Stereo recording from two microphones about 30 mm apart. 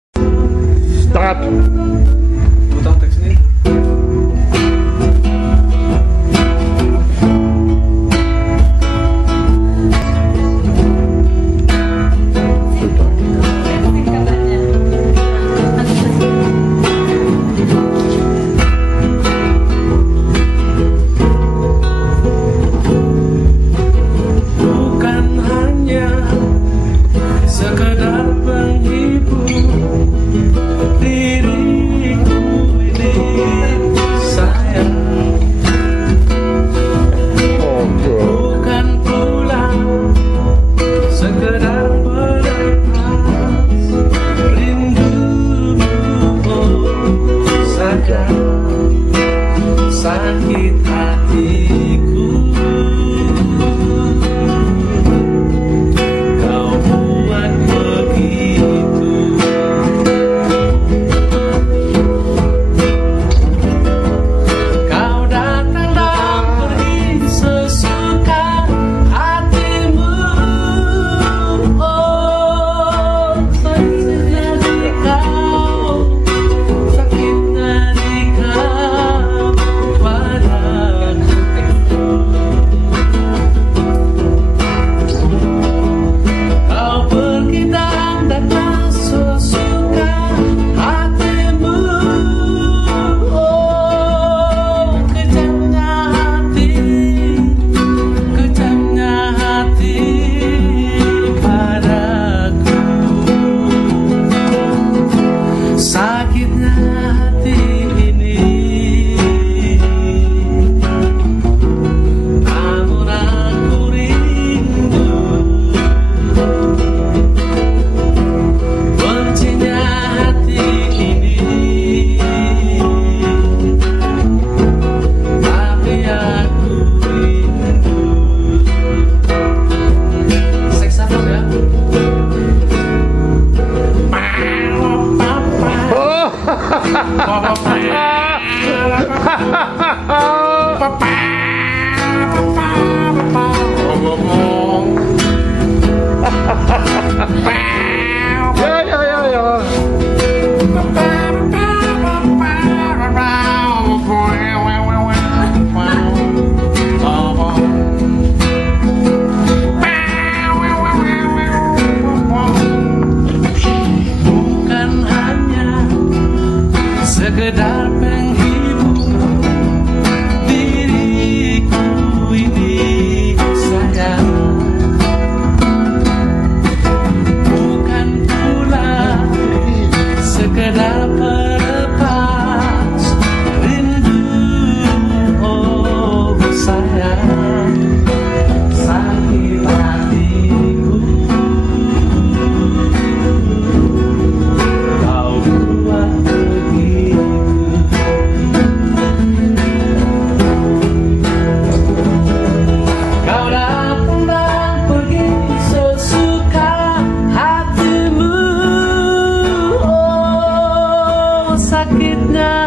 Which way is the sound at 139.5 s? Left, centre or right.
Right.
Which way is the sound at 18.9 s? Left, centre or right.
Right.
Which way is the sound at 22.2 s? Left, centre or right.
Right.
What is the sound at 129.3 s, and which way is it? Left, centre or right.
Music, right.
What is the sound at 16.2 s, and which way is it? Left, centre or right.
Music, right.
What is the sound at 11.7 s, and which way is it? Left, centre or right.
Music, centre.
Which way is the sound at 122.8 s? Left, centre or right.
Right.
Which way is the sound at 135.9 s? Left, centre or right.
Right.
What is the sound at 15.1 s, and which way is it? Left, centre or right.
Music, right.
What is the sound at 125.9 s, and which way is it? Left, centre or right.
Music, centre.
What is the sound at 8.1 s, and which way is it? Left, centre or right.
Music, centre.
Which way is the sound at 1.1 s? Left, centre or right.
Right.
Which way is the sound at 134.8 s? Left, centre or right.
Right.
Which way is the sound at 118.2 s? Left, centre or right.
Right.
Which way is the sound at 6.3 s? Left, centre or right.
Centre.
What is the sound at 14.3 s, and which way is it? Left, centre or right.
Music, centre.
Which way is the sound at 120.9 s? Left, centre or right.
Right.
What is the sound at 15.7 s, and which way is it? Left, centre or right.
Music, centre.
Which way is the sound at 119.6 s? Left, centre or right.
Centre.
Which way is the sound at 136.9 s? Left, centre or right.
Right.